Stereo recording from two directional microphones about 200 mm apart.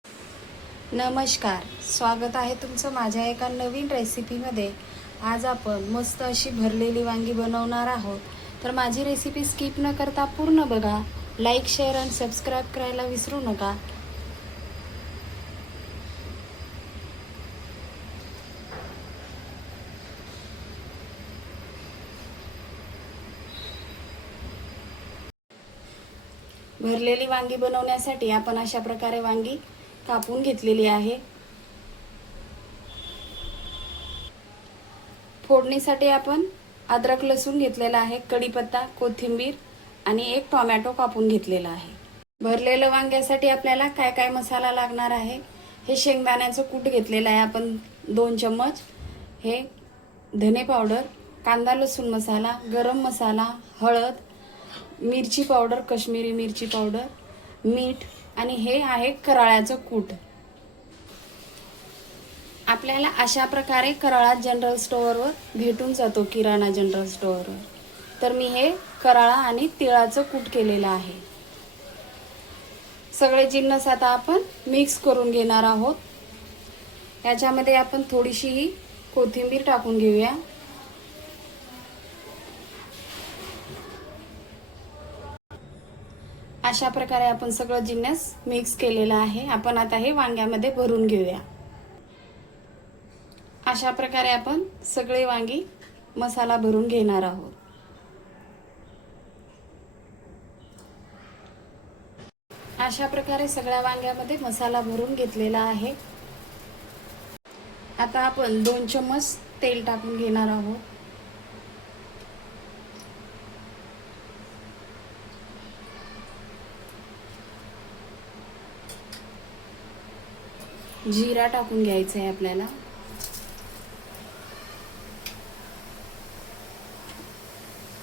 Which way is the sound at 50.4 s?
40° right (ahead or behind).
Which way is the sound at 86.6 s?
35° right (ahead or behind).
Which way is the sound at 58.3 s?
35° right (ahead or behind).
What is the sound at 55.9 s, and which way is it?
A woman's voice, 35° right (ahead or behind).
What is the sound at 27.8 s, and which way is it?
A woman's voice, 35° right (ahead or behind).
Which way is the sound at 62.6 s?
35° right (ahead or behind).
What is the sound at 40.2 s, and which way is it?
A woman's voice, 30° right (ahead or behind).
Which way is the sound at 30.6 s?
35° right (ahead or behind).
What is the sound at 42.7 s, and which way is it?
A woman's voice, 40° right (ahead or behind).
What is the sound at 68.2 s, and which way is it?
A woman's voice, 35° right (ahead or behind).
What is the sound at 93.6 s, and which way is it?
A woman's voice, 35° right (ahead or behind).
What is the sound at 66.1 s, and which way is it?
A woman's voice, 35° right (ahead or behind).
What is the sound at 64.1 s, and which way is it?
A woman's voice, 35° right (ahead or behind).